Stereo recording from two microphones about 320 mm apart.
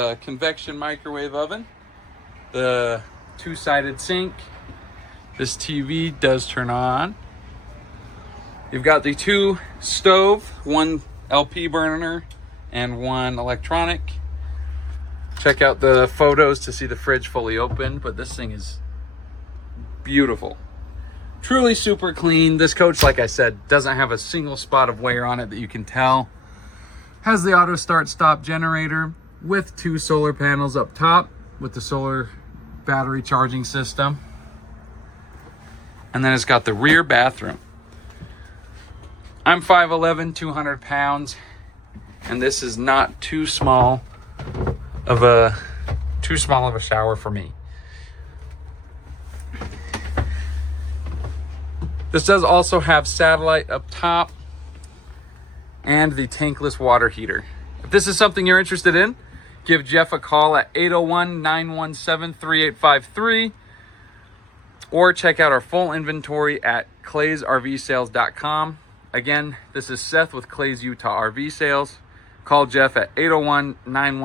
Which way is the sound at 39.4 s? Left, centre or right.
Centre.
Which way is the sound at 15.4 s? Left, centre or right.
Centre.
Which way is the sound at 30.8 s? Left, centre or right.
Right.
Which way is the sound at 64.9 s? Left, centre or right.
Centre.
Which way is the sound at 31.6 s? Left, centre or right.
Centre.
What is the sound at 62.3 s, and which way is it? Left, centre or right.
Speech, centre.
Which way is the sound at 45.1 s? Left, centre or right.
Centre.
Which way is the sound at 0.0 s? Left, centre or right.
Centre.